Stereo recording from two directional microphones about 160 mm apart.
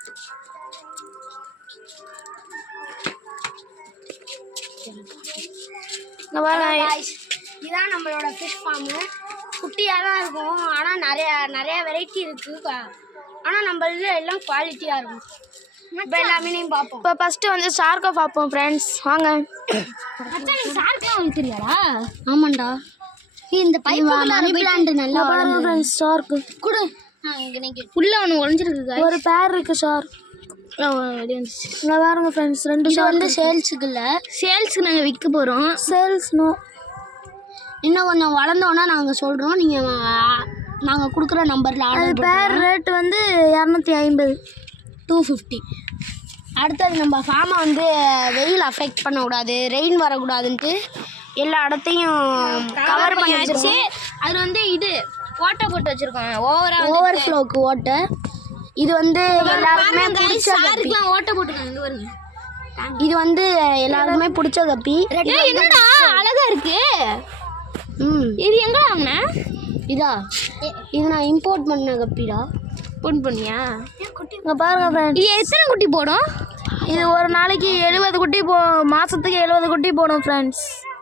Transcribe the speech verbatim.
இதான் நம்மளோட fish form. குட்டியாக தான் இருக்கும், ஆனால் நிறையா நிறையா வெரைட்டி இருக்குது. ஆனால் நம்ம இதில் எல்லாம் குவாலிட்டியாக இருக்கும். இப்போ எல்லாமே பார்ப்போம். இப்போ ஃபஸ்ட்டு வந்து ஷார்க்கை பார்ப்போம் ஃப்ரெண்ட்ஸ், வாங்க. ஷார்க்லாம் உங்களுக்கு தெரியாதா? ஆமாண்டா, இந்த பைப் மணி பிளான்ட் நல்லா வளரும். ஷார்க்கு கூட உள்ள ஒன்று ஒழிஞ்சிருக்கு. ஒரு பேர் இருக்குது ஷார்க். இங்கே பாருங்க ஃப்ரெண்ட்ஸ், ரெண்டு ஷார்க் வந்து சேல்ஸுக்கு இல்லை, சேல்ஸுக்கு நாங்கள் விற்க போகிறோம். சேல்ஸ் நோ, இன்னும் கொஞ்சம் வளர்ந்தோன்னா நாங்கள் சொல்கிறோம். நீங்கள் நாங்கள் கொடுக்குற நம்பரில் ஆர்டர். பேர் ரேட்டு வந்து இரநூத்தி ஐம்பது டூ ஃபிஃப்டி. அடுத்தது நம்ம ஃபார்மை வந்து வெயில் அஃபெக்ட் பண்ணக்கூடாது, ரெயின் வரக்கூடாதுன்ட்டு எல்லா இடத்தையும் கவர் பண்ணி வச்சு அது வந்து இது ஓட்டை போட்டு வச்சுருக்கோம். ஓவரா ஓவர் ஃப்ளோக்கு ஓட்டை. இது வந்து எல்லாருக்குமே பிடிச்ச ஓட்டை போட்டுருக்காங்க. இது வந்து எல்லாருக்குமே பிடிச்ச கப்பி. என்னடா அழகா இருக்கு. ம் இது எங்க வாங்கின? இதா, இது நான் இம்போர்ட் பண்ண கப்பிடா. இம்போர்ட் பண்ணியா? இங்கே பாருங்க ஃப்ரெண்ட்ஸ், இது எத்தனை குட்டி போடும்? இது ஒரு நாளைக்கு எழுபது குட்டி போ மாதத்துக்கு எழுபது குட்டி போடும் ஃப்ரெண்ட்ஸ்.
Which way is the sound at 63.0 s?
20° right (ahead or behind).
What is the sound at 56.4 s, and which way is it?
A child's voice, 25° left (ahead or behind).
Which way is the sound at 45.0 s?
35° right (ahead or behind).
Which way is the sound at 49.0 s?
Centre (ahead or behind).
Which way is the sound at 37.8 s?
25° right (ahead or behind).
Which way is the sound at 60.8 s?
25° left (ahead or behind).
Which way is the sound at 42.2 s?
20° left (ahead or behind).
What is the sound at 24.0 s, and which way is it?
A woman's voice, 30° right (ahead or behind).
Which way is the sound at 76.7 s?
5° left (ahead or behind).